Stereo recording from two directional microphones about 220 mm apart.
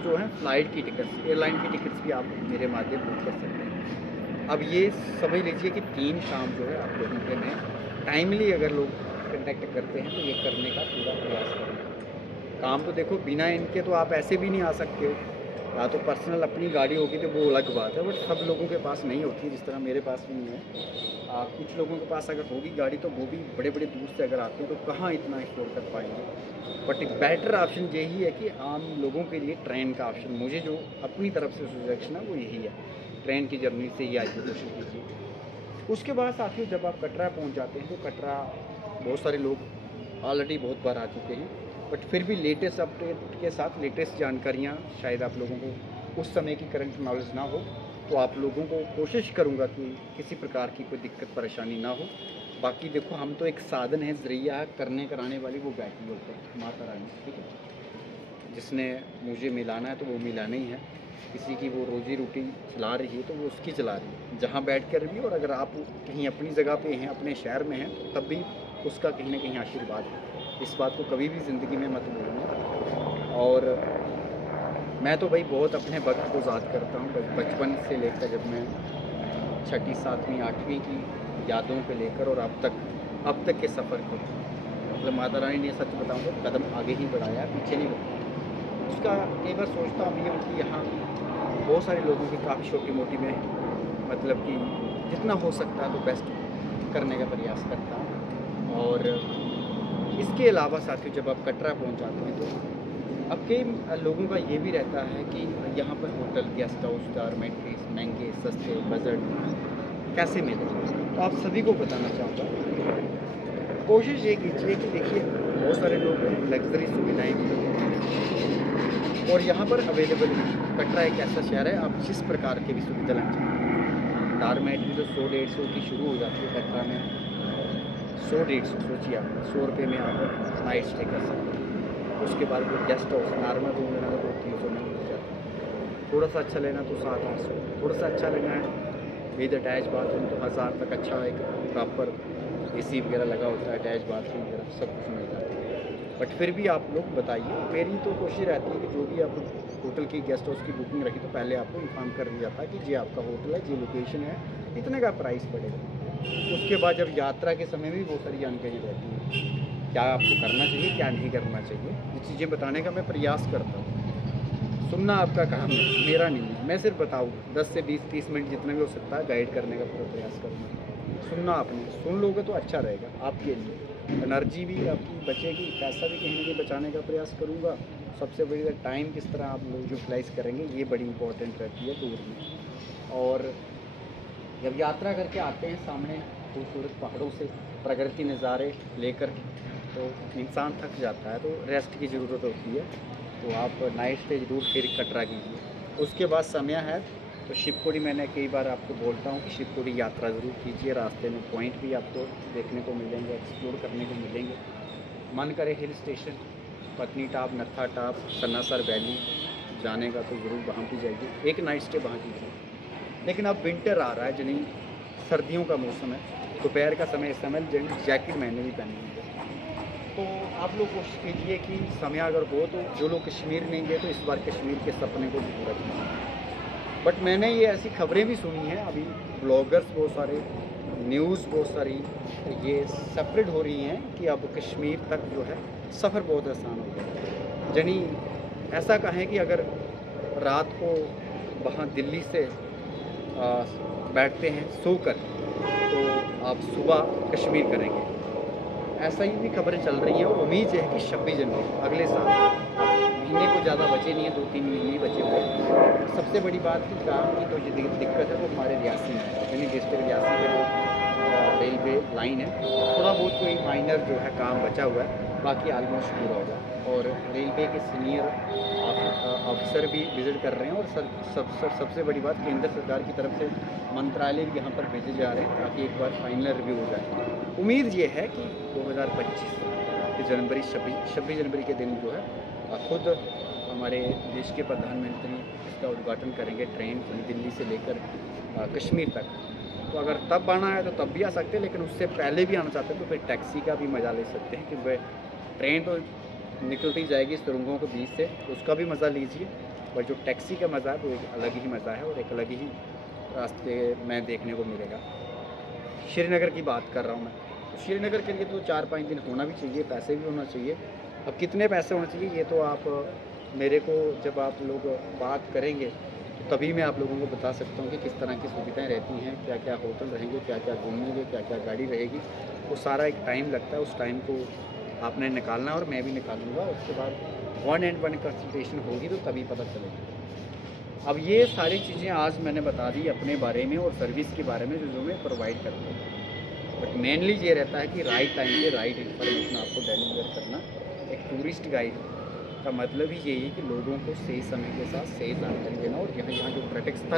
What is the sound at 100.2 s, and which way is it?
Speech, 5° right (ahead or behind).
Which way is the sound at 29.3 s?
5° right (ahead or behind).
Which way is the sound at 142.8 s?
Centre (ahead or behind).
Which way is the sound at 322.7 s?
Centre (ahead or behind).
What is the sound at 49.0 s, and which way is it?
Speech, 10° right (ahead or behind).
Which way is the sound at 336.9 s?
5° right (ahead or behind).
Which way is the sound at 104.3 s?
5° right (ahead or behind).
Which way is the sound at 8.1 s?
5° right (ahead or behind).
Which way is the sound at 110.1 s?
Centre (ahead or behind).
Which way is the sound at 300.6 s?
5° right (ahead or behind).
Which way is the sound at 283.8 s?
5° right (ahead or behind).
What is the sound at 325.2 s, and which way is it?
A man's voice, centre (ahead or behind).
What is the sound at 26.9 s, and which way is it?
Speech, 5° right (ahead or behind).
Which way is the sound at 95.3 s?
5° right (ahead or behind).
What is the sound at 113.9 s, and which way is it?
Speech, 5° right (ahead or behind).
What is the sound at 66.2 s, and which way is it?
A man's voice, centre (ahead or behind).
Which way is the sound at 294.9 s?
5° right (ahead or behind).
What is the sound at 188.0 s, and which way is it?
Speech, 5° right (ahead or behind).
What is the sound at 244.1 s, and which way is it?
Speech, centre (ahead or behind).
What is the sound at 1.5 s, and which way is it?
Speech, 50° right (ahead or behind).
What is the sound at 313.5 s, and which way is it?
Speech, centre (ahead or behind).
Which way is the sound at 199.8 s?
Centre (ahead or behind).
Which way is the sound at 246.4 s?
Centre (ahead or behind).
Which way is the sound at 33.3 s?
5° right (ahead or behind).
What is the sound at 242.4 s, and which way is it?
Speech, 5° right (ahead or behind).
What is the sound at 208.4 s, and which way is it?
Speech, centre (ahead or behind).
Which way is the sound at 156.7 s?
Centre (ahead or behind).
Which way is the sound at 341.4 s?
Centre (ahead or behind).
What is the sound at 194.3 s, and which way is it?
Speech, 5° right (ahead or behind).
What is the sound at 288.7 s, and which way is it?
A man's voice, centre (ahead or behind).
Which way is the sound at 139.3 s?
5° right (ahead or behind).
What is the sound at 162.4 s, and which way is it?
Speech, centre (ahead or behind).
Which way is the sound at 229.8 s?
Centre (ahead or behind).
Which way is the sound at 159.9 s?
5° right (ahead or behind).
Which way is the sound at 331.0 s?
5° right (ahead or behind).